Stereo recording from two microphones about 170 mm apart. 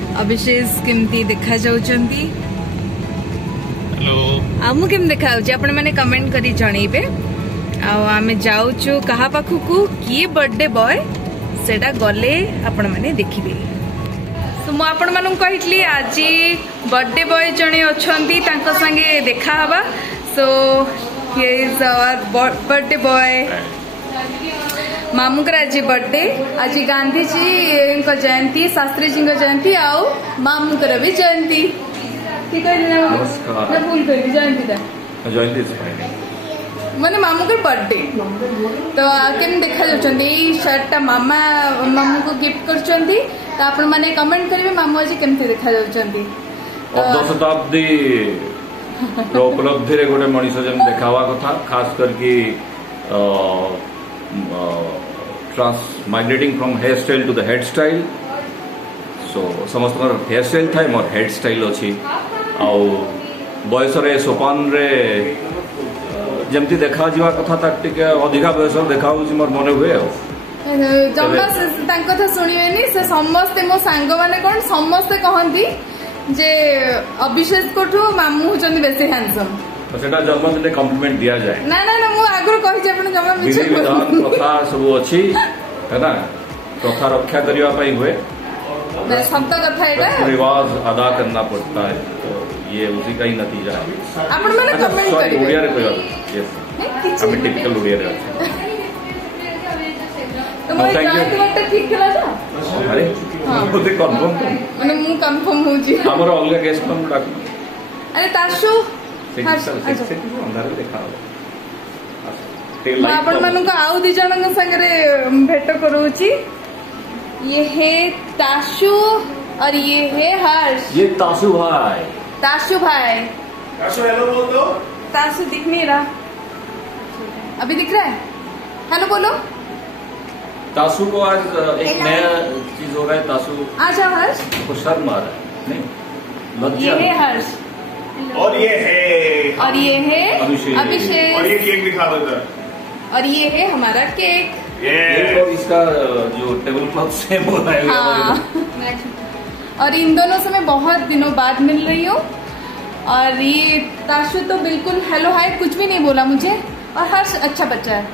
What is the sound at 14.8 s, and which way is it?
A woman's voice, 10° left (ahead or behind).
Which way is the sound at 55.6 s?
10° right (ahead or behind).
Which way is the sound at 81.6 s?
20° left (ahead or behind).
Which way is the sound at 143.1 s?
40° left (ahead or behind).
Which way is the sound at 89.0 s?
25° left (ahead or behind).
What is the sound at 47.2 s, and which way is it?
A man's voice, 10° right (ahead or behind).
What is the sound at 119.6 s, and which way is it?
A woman's voice, 25° left (ahead or behind).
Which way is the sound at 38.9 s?
25° left (ahead or behind).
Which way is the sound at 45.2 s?
25° left (ahead or behind).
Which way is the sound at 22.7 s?
20° left (ahead or behind).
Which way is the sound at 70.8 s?
20° left (ahead or behind).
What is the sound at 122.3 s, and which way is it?
A woman's voice, 20° left (ahead or behind).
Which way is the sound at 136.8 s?
35° left (ahead or behind).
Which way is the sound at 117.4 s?
25° left (ahead or behind).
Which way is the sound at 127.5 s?
25° left (ahead or behind).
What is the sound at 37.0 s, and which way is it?
A woman's voice, 25° left (ahead or behind).